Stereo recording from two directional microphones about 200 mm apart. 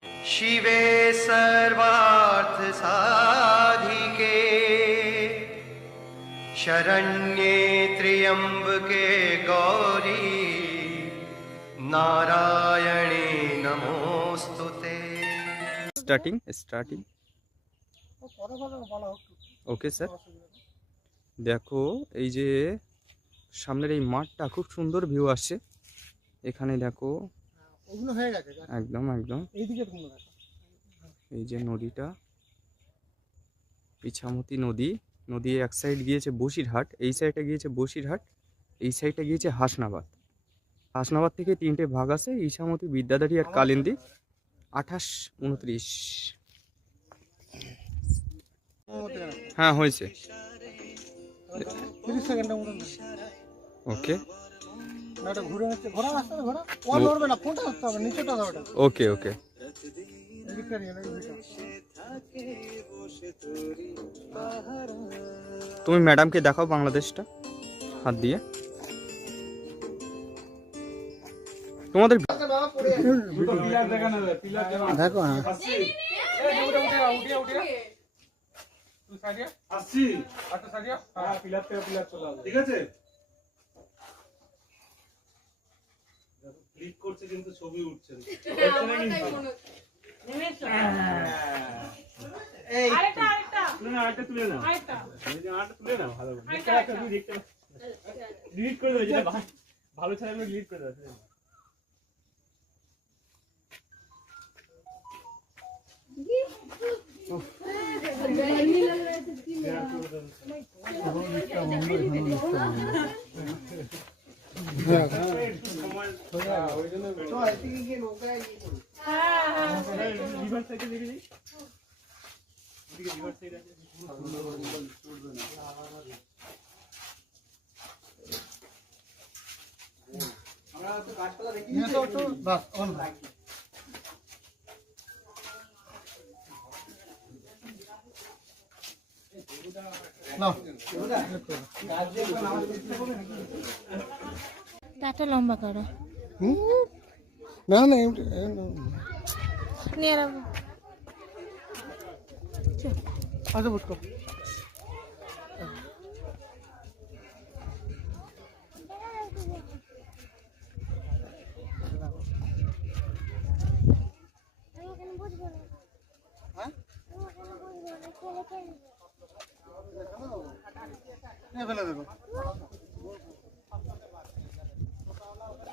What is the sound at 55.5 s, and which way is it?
Speech, 15° right (ahead or behind).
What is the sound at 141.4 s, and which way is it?
Speech, 20° right (ahead or behind).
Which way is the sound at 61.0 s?
20° left (ahead or behind).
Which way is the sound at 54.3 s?
35° left (ahead or behind).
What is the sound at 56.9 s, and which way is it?
Speech, centre (ahead or behind).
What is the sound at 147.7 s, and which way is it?
Speech, 25° left (ahead or behind).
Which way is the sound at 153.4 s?
10° right (ahead or behind).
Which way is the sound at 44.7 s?
Centre (ahead or behind).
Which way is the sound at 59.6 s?
25° left (ahead or behind).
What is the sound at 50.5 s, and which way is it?
Music, 35° left (ahead or behind).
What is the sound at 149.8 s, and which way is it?
A child's voice, 20° right (ahead or behind).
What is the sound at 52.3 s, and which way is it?
Speech, 5° right (ahead or behind).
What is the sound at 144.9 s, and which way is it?
A woman's voice, 30° right (ahead or behind).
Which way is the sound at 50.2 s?
50° left (ahead or behind).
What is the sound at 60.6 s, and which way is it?
Music, 10° left (ahead or behind).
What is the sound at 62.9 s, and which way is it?
Music, 20° left (ahead or behind).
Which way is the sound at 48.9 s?
10° right (ahead or behind).